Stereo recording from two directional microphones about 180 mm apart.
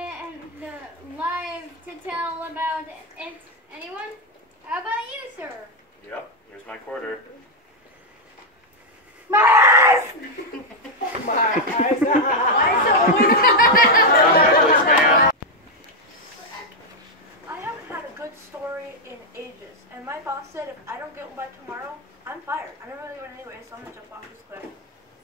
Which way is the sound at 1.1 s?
10° right (ahead or behind).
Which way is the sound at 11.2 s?
45° left (ahead or behind).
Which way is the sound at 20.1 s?
15° right (ahead or behind).